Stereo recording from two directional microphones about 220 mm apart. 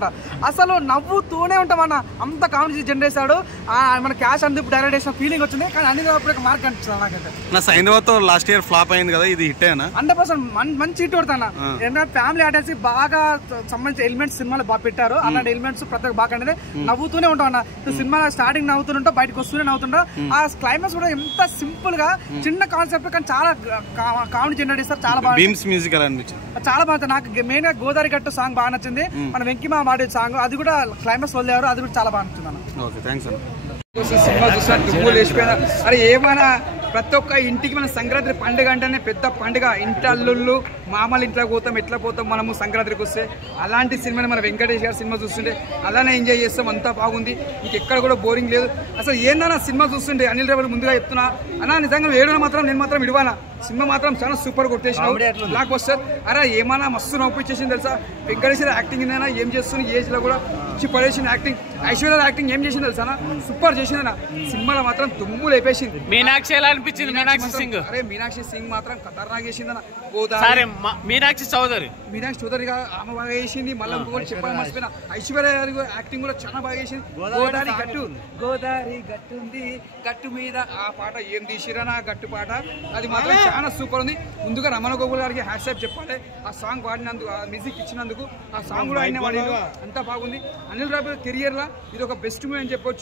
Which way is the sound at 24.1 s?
10° left (ahead or behind).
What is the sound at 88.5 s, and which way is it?
A man's voice, 10° right (ahead or behind).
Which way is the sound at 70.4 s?
Centre (ahead or behind).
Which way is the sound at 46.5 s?
15° right (ahead or behind).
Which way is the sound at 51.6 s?
10° right (ahead or behind).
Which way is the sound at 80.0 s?
15° right (ahead or behind).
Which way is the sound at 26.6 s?
10° left (ahead or behind).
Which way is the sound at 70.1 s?
15° right (ahead or behind).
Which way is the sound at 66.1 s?
Centre (ahead or behind).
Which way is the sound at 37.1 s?
15° right (ahead or behind).